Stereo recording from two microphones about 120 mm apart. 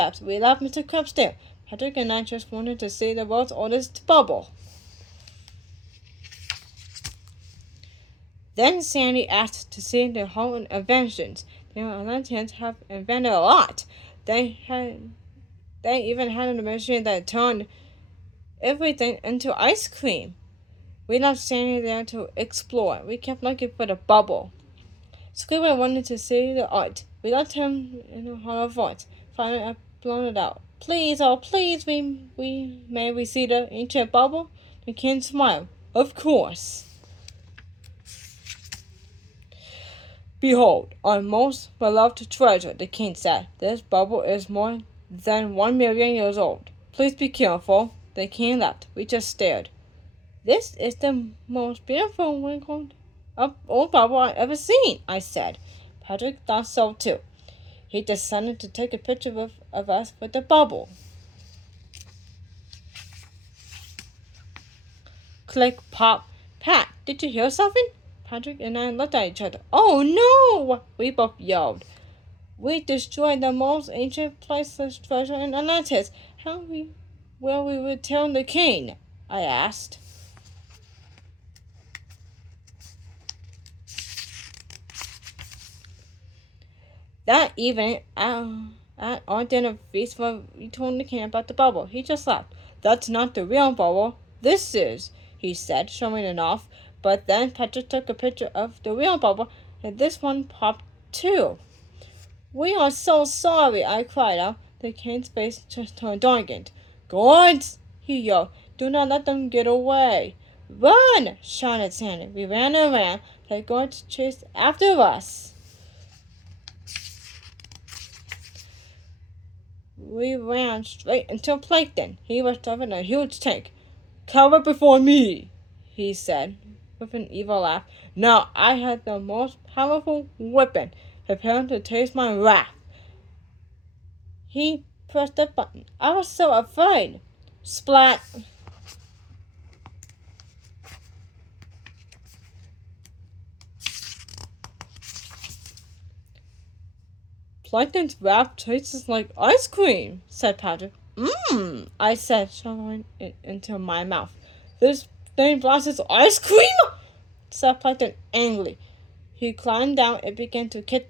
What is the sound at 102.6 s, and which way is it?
Speech, 60° right (ahead or behind).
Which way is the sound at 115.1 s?
60° right (ahead or behind).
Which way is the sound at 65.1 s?
50° right (ahead or behind).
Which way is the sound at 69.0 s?
55° right (ahead or behind).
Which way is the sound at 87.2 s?
55° right (ahead or behind).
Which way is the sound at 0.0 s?
65° right (ahead or behind).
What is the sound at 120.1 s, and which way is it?
Speech, 50° right (ahead or behind).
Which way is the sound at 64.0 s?
25° right (ahead or behind).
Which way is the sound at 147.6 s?
55° right (ahead or behind).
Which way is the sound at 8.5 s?
55° right (ahead or behind).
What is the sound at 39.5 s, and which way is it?
Speech, 55° right (ahead or behind).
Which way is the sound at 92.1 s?
55° right (ahead or behind).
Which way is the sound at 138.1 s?
50° right (ahead or behind).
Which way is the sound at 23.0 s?
55° right (ahead or behind).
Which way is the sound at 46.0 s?
50° right (ahead or behind).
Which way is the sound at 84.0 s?
Centre (ahead or behind).